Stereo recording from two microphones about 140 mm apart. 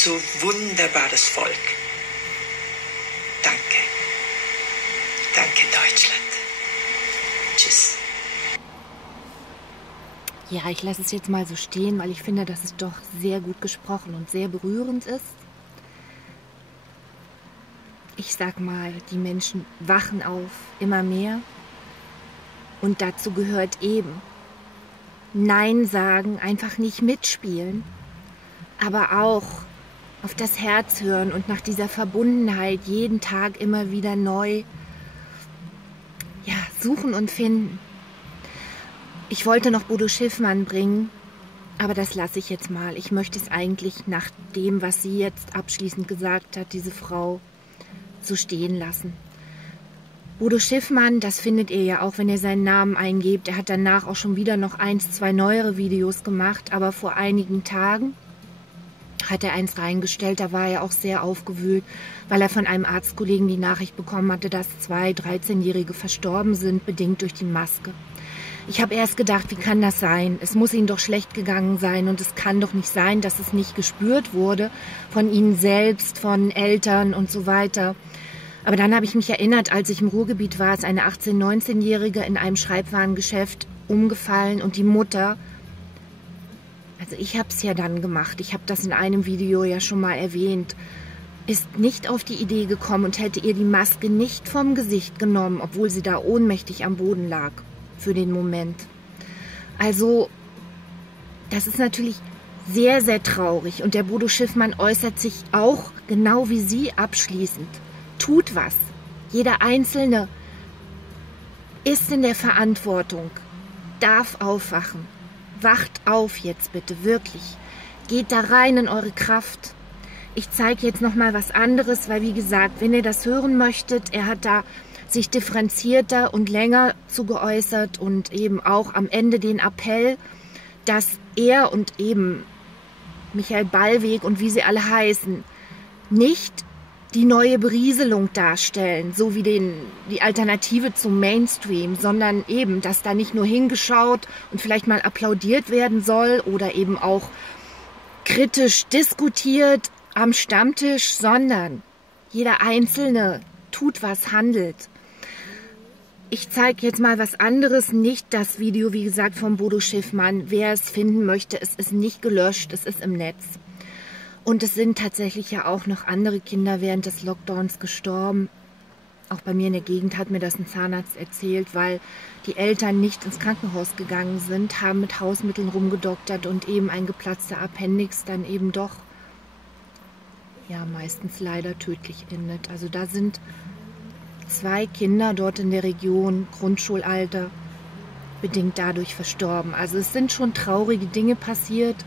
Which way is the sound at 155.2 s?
10° left (ahead or behind).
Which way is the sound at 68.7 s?
10° left (ahead or behind).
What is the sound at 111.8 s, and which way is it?
Speech, 10° left (ahead or behind).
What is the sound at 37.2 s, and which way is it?
Speech, 5° left (ahead or behind).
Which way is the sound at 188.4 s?
10° left (ahead or behind).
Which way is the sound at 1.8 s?
35° right (ahead or behind).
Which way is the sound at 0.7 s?
15° left (ahead or behind).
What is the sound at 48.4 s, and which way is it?
A woman's voice, 10° left (ahead or behind).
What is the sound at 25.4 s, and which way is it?
Speech, 10° left (ahead or behind).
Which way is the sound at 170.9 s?
10° left (ahead or behind).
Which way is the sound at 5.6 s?
15° left (ahead or behind).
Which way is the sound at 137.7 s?
5° left (ahead or behind).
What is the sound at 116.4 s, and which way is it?
Speech, 5° left (ahead or behind).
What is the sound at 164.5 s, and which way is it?
Speech, 10° left (ahead or behind).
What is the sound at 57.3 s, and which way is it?
A woman's voice, 5° left (ahead or behind).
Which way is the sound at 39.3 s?
10° left (ahead or behind).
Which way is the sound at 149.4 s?
5° left (ahead or behind).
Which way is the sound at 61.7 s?
5° left (ahead or behind).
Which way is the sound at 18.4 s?
10° left (ahead or behind).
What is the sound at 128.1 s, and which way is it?
A woman's voice, 10° left (ahead or behind).